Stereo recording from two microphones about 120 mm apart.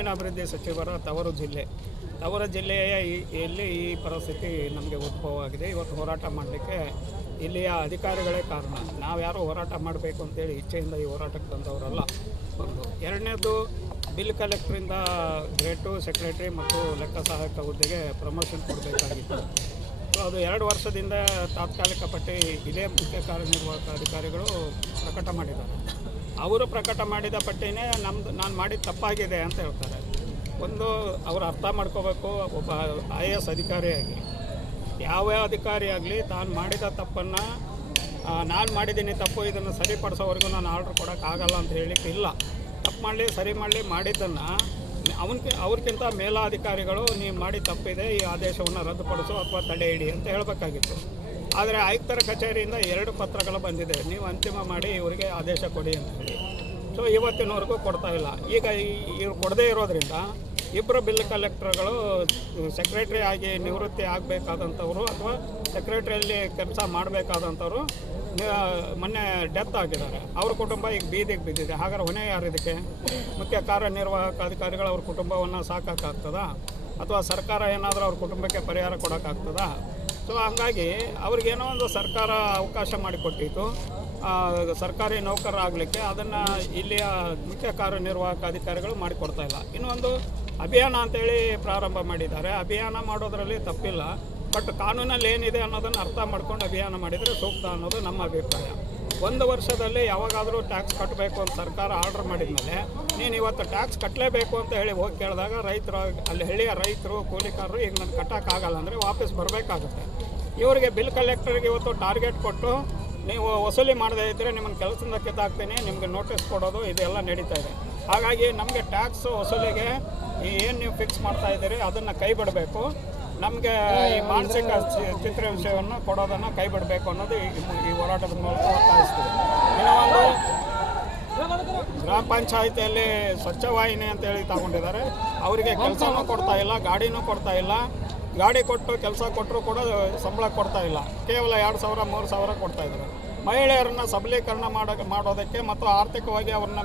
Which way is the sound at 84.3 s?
25° right (ahead or behind).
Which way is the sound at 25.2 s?
30° right (ahead or behind).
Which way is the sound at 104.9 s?
30° right (ahead or behind).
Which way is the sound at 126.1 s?
30° right (ahead or behind).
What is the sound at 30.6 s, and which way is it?
Speech, 30° right (ahead or behind).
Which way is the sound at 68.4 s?
30° right (ahead or behind).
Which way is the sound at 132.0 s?
30° right (ahead or behind).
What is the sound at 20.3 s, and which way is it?
Speech, 30° right (ahead or behind).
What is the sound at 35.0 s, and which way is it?
Speech, 30° right (ahead or behind).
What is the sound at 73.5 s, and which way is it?
Speech, 30° right (ahead or behind).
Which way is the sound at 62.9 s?
30° right (ahead or behind).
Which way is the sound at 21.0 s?
30° right (ahead or behind).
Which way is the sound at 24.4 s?
5° right (ahead or behind).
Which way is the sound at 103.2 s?
25° right (ahead or behind).